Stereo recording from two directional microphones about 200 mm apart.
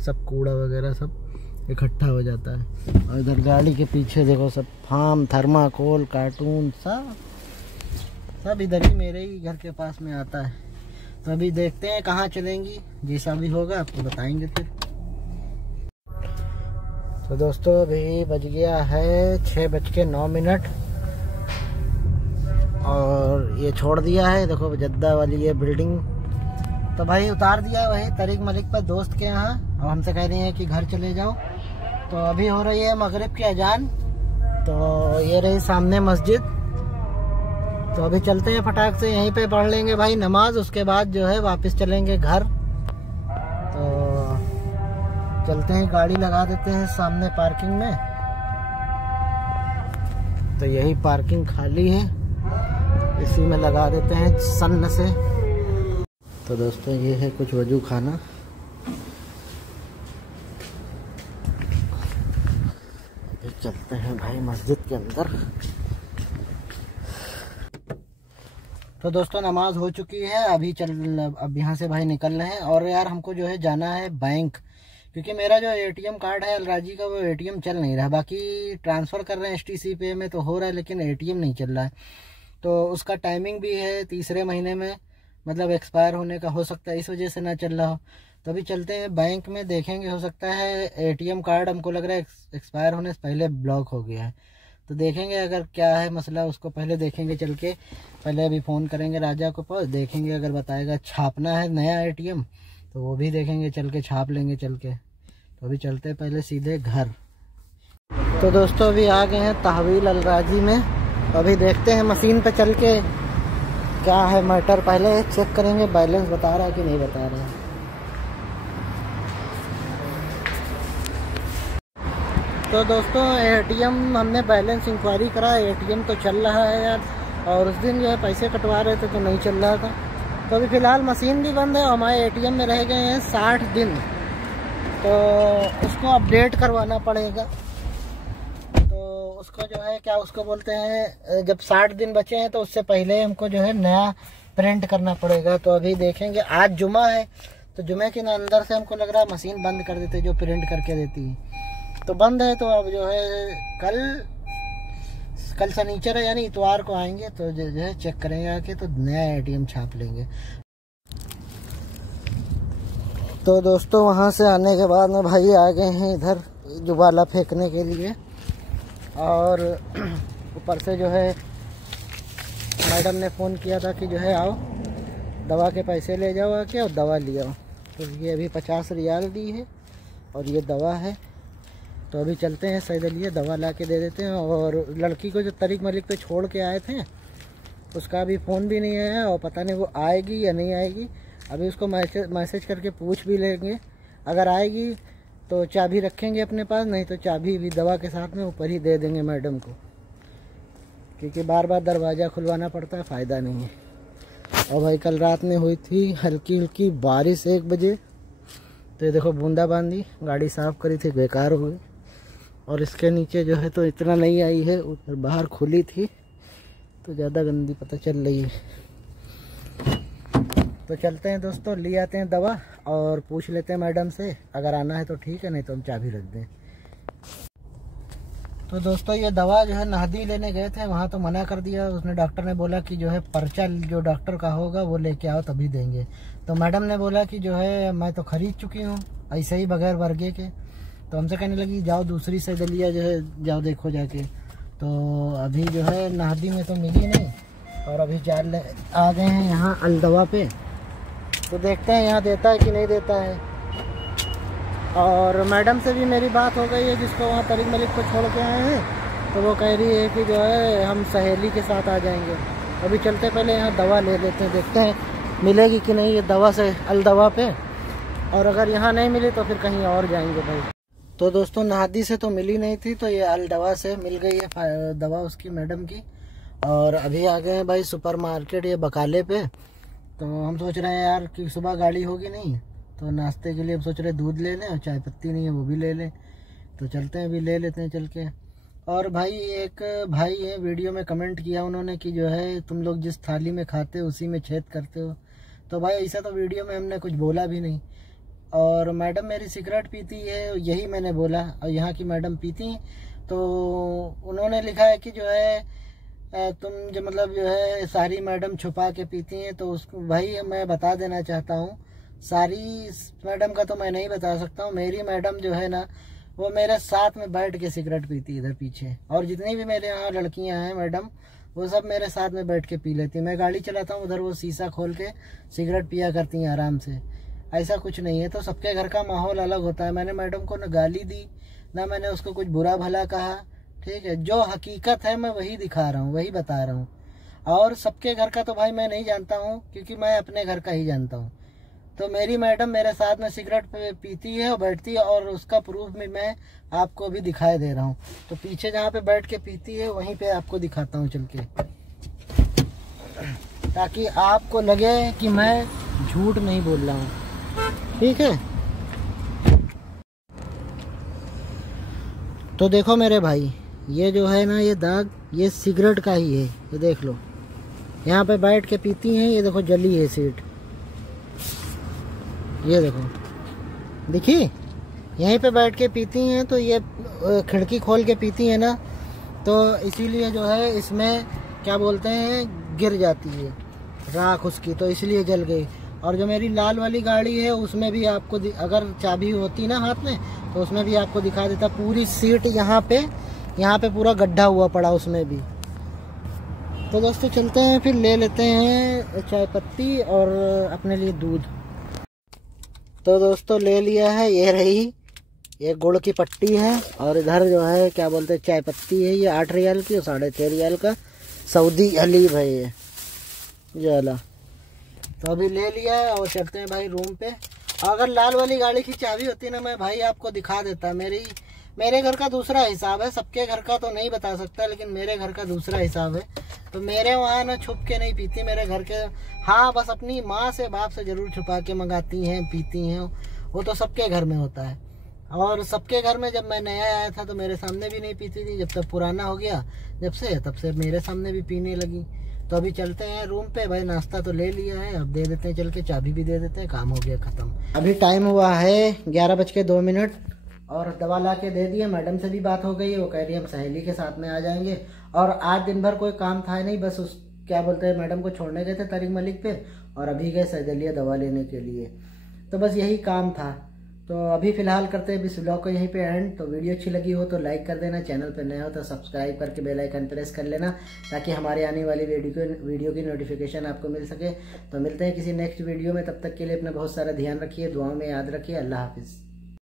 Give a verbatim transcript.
सब कूड़ा वगैरह सब इकट्ठा हो जाता है। और इधर गाड़ी के पीछे देखो सब फार्म, थर्माकोल, कार्टून सब सब इधर ही मेरे ही घर के पास में आता है। तो अभी देखते हैं कहाँ चलेंगी, जैसा भी होगा आपको बताएंगे फिर। तो दोस्तों अभी बज गया है छः बज के नौ मिनट और ये छोड़ दिया है, देखो जद्दा वाली ये बिल्डिंग। तो भाई उतार दिया वही तरीक मलिक पर दोस्त के यहाँ, और हमसे कह रही हैं कि घर चले जाओ। तो अभी हो रही है मगरिब की अजान, तो ये रही सामने मस्जिद। तो अभी चलते हैं फटाक से, यहीं पे पढ़ लेंगे भाई नमाज, उसके बाद जो है वापस चलेंगे घर। तो चलते हैं, गाड़ी लगा देते हैं सामने पार्किंग में। तो यही पार्किंग खाली है, इसी में लगा देते हैं सन्न से। तो दोस्तों ये है कुछ वजू खाना, अभी चलते हैं भाई मस्जिद के अंदर। तो दोस्तों नमाज हो चुकी है, अभी चल अब यहाँ से भाई निकल रहे हैं। और यार हमको जो है जाना है बैंक, क्योंकि मेरा जो एटीएम कार्ड है अलराजी का वो एटीएम चल नहीं रहा। बाकी ट्रांसफ़र कर रहे हैं एचटीसी पे में तो हो रहा है, लेकिन एटीएम नहीं चल रहा है। तो उसका टाइमिंग भी है तीसरे महीने में, मतलब एक्सपायर होने का, हो सकता है इस वजह से ना चल रहा हो। तो अभी चलते हैं बैंक में, देखेंगे, हो सकता है एटीएम कार्ड हमको लग रहा है एक्सपायर होने से पहले ब्लॉक हो गया है। तो देखेंगे अगर क्या है मसला, उसको पहले देखेंगे चल के। पहले अभी फ़ोन करेंगे राजा को पास, देखेंगे अगर बताएगा छापना है नया एटीएम तो वो भी देखेंगे चल के, छाप लेंगे चल के। तो अभी चलते हैं पहले सीधे घर। तो दोस्तों अभी आ गए हैं तहवील अलराजी में, अभी देखते हैं मशीन पे चल के क्या है मैटर, पहले चेक करेंगे बैलेंस बता रहा है कि नहीं बता रहा है। तो दोस्तों एटीएम हमने बैलेंस इंक्वायरी करा, एटीएम तो चल रहा है यार, और उस दिन जो है पैसे कटवा रहे थे तो नहीं चल रहा था। तो अभी फ़िलहाल मशीन भी बंद है और हमारे एटीएम में रह गए हैं साठ दिन, तो उसको अपडेट करवाना पड़ेगा। तो उसको जो है क्या उसको बोलते हैं, जब साठ दिन बचे हैं तो उससे पहले हमको जो है नया प्रिंट करना पड़ेगा। तो अभी देखेंगे, आज जुमा है तो जुमे के अंदर से हमको लग रहा है मशीन बंद कर देते जो प्रिंट करके देती है, तो बंद है। तो अब जो है कल कल शनिचर है यानी इतवार को आएंगे, तो जो है चेक करेंगे आके, तो नया एटीएम छाप लेंगे। तो दोस्तों वहाँ से आने के बाद में भाई आ गए हैं इधर जुबाला फेंकने के लिए, और ऊपर से जो है मैडम ने फ़ोन किया था कि जो है आओ दवा के पैसे ले जाओ आके और दवा ले आओ। तो ये अभी पचास रियाल दी है और ये दवा है। तो अभी चलते हैं सैदलिया, दवा ला के दे देते हैं। और लड़की को जो तरीक मलिक पे छोड़ के आए थे उसका अभी फ़ोन भी नहीं आया, और पता नहीं वो आएगी या नहीं आएगी। अभी उसको मैसेज मैसेज करके पूछ भी लेंगे, अगर आएगी तो चाबी रखेंगे अपने पास, नहीं तो चाबी भी दवा के साथ में ऊपर ही दे देंगे मैडम को, क्योंकि बार बार दरवाज़ा खुलवाना पड़ता है, फ़ायदा नहीं है। और भाई कल रात में हुई थी हल्की हल्की बारिश एक बजे, तो ये देखो बूंदाबांदी, गाड़ी साफ़ करी थी बेकार हो गई। और इसके नीचे जो है तो इतना नहीं आई है, ऊपर बाहर खुली थी तो ज़्यादा गंदी पता चल रही है। तो चलते हैं दोस्तों, ले आते हैं दवा और पूछ लेते हैं मैडम से, अगर आना है तो ठीक है, नहीं तो हम चाबी रख दें। तो दोस्तों ये दवा जो है नहदी लेने गए थे, वहाँ तो मना कर दिया उसने, डॉक्टर ने बोला कि जो है पर्चा जो डॉक्टर का होगा वो लेके आओ तभी देंगे। तो मैडम ने बोला कि जो है मैं तो ख़रीद चुकी हूँ ऐसे ही बगैर वर्गे के। तो हमसे कहने लगी जाओ दूसरी सैदलिया जो है जाओ देखो जाके। तो अभी जो है नाहदी में तो मिली नहीं और अभी जा आ गए हैं यहाँ अलदवा पे। तो देखते हैं यहाँ देता है कि नहीं देता है। और मैडम से भी मेरी बात हो गई है जिसको वहाँ तरीक मलिक को छोड़ के आए हैं, तो वो कह रही है कि जो है हम सहेली के साथ आ जाएंगे। अभी चलते पहले यहाँ दवा ले लेते हैं, देखते हैं मिलेगी कि नहीं ये दवा से अलदवा पे। और अगर यहाँ नहीं मिली तो फिर कहीं और जाएंगे भाई। तो दोस्तों नाहदी से तो मिली नहीं थी, तो ये अलदवा से मिल गई है दवा उसकी मैडम की। और अभी आ गए हैं भाई सुपर मार्केट ये बकाले पे। तो हम सोच रहे हैं यार कि सुबह गाड़ी होगी नहीं तो नाश्ते के लिए हम सोच रहे दूध ले लें और चाय पत्ती नहीं है वो भी ले लें। तो चलते हैं अभी ले लेते हैं चल के। और भाई एक भाई है वीडियो में कमेंट किया उन्होंने कि जो है तुम लोग जिस थाली में खाते हो उसी में छेद करते हो। तो भाई ऐसा तो वीडियो में हमने कुछ बोला भी नहीं। और मैडम मेरी सिगरेट पीती है यही मैंने बोला, और यहाँ की मैडम पीती हैं। तो उन्होंने लिखा है कि जो है तुम जो मतलब जो है सारी मैडम छुपा के पीती हैं। तो उसको भाई मैं बता देना चाहता हूँ, सारी मैडम का तो मैं नहीं बता सकता हूँ। मेरी मैडम जो है ना वो मेरे साथ में बैठ के सिगरेट पीती है इधर पीछे। और जितनी भी मेरे यहाँ लड़कियाँ हैं मैडम वो सब मेरे साथ में बैठ के पी लेती। मैं गाड़ी चलाता हूँ उधर वो शीशा खोल के सिगरेट पिया करती हैं आराम से। ऐसा कुछ नहीं है। तो सबके घर का माहौल अलग होता है। मैंने मैडम को न गाली दी ना मैंने उसको कुछ बुरा भला कहा, ठीक है। जो हकीकत है मैं वही दिखा रहा हूँ, वही बता रहा हूँ। और सबके घर का तो भाई मैं नहीं जानता हूँ क्योंकि मैं अपने घर का ही जानता हूँ। तो मेरी मैडम मेरे साथ में सिगरेट पीती है और बैठती है, और उसका प्रूफ भी मैं आपको भी दिखाई दे रहा हूँ। तो पीछे जहाँ पे बैठ के पीती है वहीं पे आपको दिखाता हूँ चल के, ताकि आपको लगे कि मैं झूठ नहीं बोल रहा हूँ, ठीक है। तो देखो मेरे भाई ये जो है ना ये दाग ये सिगरेट का ही है। ये देख लो यहाँ पे बैठ के पीती हैं। ये देखो जली है सीट, ये देखो देखी यहीं पे बैठ के पीती हैं। तो ये खिड़की खोल के पीती हैं ना, तो इसीलिए जो है इसमें क्या बोलते हैं गिर जाती है राख उसकी, तो इसलिए जल गई। और जो मेरी लाल वाली गाड़ी है उसमें भी आपको अगर चाबी होती ना हाथ में तो उसमें भी आपको दिखा देता। पूरी सीट यहाँ पे यहाँ पे पूरा गड्ढा हुआ पड़ा उसमें भी। तो दोस्तों चलते हैं फिर ले लेते हैं चाय पत्ती और अपने लिए दूध। तो दोस्तों ले लिया है, ये रही ये गुड़ की पट्टी है। और इधर जो है क्या बोलते हैं चाय पत्ती है, ये आठ रियाल की और साढ़े छः रियाल का सऊदी हलीब है ये जला। तो अभी ले लिया है और चलते हैं भाई रूम पे। अगर लाल वाली गाड़ी की चाबी होती ना मैं भाई आपको दिखा देता। मेरी मेरे घर का दूसरा हिसाब है, सबके घर का तो नहीं बता सकता, लेकिन मेरे घर का दूसरा हिसाब है। तो मेरे वहाँ ना छुप के नहीं पीती मेरे घर के। हाँ बस अपनी माँ से बाप से ज़रूर छुपा के मंगाती हैं पीती हैं, वो तो सबके घर में होता है। और सबके घर में जब मैं नया आया था तो मेरे सामने भी नहीं पीती थी, जब तक पुराना हो गया जब से तब से मेरे सामने भी पीने लगी। तो अभी चलते हैं रूम पे भाई, नाश्ता तो ले लिया है, अब दे देते हैं चल के, चाबी भी दे देते हैं, काम हो गया ख़त्म। अभी टाइम हुआ है ग्यारह बज के दो मिनट और दवा ला के दे दिए। मैडम से भी बात हो गई है, वो कह रही है हम सहेली के साथ में आ जाएंगे। और आज दिन भर कोई काम था नहीं, बस उस क्या बोलते हैं मैडम को छोड़ने गए थे तरीक मलिक पे, और अभी गए सैदलिया दवा लेने के लिए। तो बस यही काम था। तो अभी फ़िलहाल करते हैं इस ब्लॉग को यहीं पे एंड। तो वीडियो अच्छी लगी हो तो लाइक कर देना, चैनल पर नया हो तो सब्सक्राइब करके बेल आइकन प्रेस कर लेना, ताकि हमारे आने वाली वीडियो वीडियो की नोटिफिकेशन आपको मिल सके। तो मिलते हैं किसी नेक्स्ट वीडियो में, तब तक के लिए अपना बहुत सारा ध्यान रखिए, दुआओं में याद रखिए। अल्लाह हाफिज़।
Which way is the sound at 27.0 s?
10° right (ahead or behind).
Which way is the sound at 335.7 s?
5° right (ahead or behind).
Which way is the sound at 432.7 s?
5° right (ahead or behind).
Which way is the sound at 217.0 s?
10° left (ahead or behind).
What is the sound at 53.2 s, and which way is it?
Speech, 10° left (ahead or behind).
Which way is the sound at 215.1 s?
35° left (ahead or behind).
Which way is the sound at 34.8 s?
35° right (ahead or behind).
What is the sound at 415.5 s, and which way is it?
Speech, 10° right (ahead or behind).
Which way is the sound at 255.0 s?
10° right (ahead or behind).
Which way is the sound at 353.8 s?
5° right (ahead or behind).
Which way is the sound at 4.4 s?
30° left (ahead or behind).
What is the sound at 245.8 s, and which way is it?
Speech, 5° right (ahead or behind).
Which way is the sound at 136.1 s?
5° right (ahead or behind).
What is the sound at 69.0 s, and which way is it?
Speech, 5° right (ahead or behind).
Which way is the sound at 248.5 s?
10° right (ahead or behind).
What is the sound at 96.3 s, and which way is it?
Speech, 10° right (ahead or behind).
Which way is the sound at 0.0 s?
5° left (ahead or behind).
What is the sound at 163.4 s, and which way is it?
Speech, 15° left (ahead or behind).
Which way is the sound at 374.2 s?
60° left (ahead or behind).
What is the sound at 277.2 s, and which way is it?
Speech, 25° right (ahead or behind).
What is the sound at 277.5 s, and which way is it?
Speech, 5° right (ahead or behind).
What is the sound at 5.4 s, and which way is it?
Speech, 40° left (ahead or behind).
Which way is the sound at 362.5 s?
Centre (ahead or behind).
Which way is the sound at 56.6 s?
20° left (ahead or behind).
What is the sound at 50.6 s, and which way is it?
Speech, 15° left (ahead or behind).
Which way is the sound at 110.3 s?
15° left (ahead or behind).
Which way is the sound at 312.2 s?
10° right (ahead or behind).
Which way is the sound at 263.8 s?
10° right (ahead or behind).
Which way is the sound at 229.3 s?
5° right (ahead or behind).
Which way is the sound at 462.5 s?
5° right (ahead or behind).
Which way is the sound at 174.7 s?
45° left (ahead or behind).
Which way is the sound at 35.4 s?
15° right (ahead or behind).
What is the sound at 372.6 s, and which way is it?
A man's voice, 5° left (ahead or behind).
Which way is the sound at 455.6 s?
5° right (ahead or behind).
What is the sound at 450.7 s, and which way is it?
Speech, 10° right (ahead or behind).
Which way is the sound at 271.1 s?
Centre (ahead or behind).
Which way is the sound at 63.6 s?
5° left (ahead or behind).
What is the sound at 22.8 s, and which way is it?
Speech, 5° left (ahead or behind).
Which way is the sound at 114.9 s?
10° right (ahead or behind).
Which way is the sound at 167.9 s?
5° left (ahead or behind).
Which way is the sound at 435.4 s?
10° right (ahead or behind).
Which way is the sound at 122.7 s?
10° right (ahead or behind).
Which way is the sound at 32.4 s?
20° right (ahead or behind).